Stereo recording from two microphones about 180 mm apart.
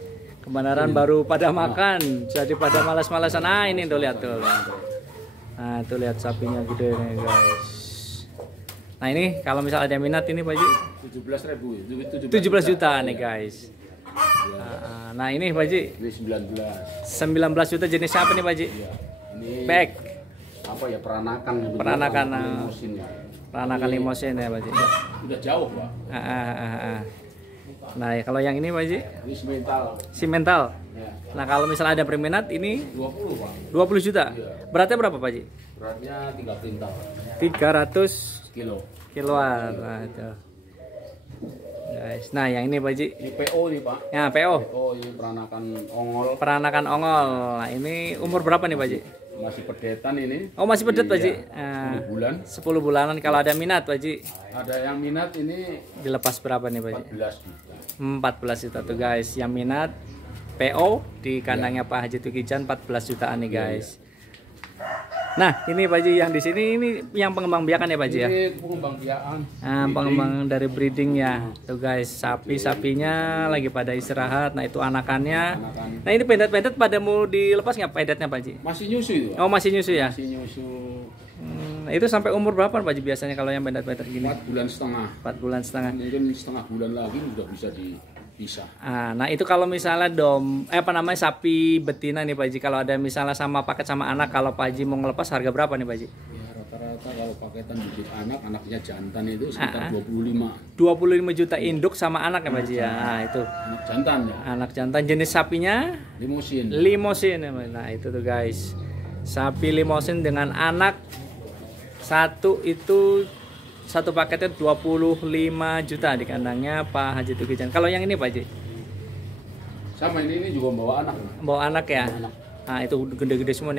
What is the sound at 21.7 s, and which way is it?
A man's voice, centre (ahead or behind).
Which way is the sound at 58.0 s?
Centre (ahead or behind).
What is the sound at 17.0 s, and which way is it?
A man's voice, centre (ahead or behind).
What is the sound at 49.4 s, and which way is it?
Speech, 55° left (ahead or behind).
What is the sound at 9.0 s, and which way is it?
A man's voice, centre (ahead or behind).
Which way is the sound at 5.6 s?
5° left (ahead or behind).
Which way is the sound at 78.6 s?
40° left (ahead or behind).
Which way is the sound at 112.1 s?
Centre (ahead or behind).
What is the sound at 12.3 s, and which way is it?
A man's voice, centre (ahead or behind).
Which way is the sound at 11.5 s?
65° left (ahead or behind).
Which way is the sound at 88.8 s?
Centre (ahead or behind).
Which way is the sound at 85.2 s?
Centre (ahead or behind).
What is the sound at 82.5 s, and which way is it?
Speech, centre (ahead or behind).